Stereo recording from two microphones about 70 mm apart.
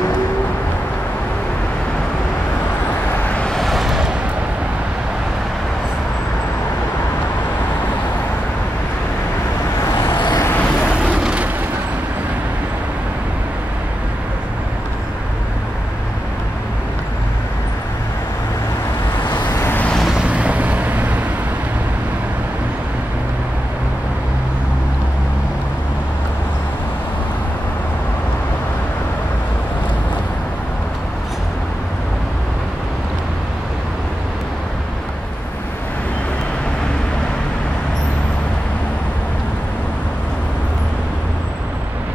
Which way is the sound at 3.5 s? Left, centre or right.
Centre.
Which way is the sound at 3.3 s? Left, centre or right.
Centre.